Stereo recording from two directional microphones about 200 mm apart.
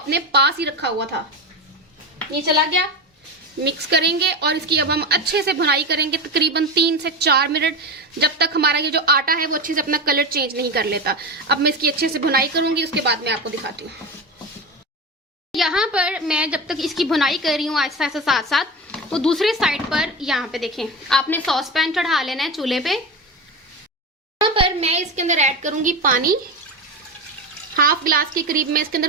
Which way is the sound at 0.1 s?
55° right (ahead or behind).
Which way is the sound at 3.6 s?
55° right (ahead or behind).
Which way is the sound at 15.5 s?
Centre (ahead or behind).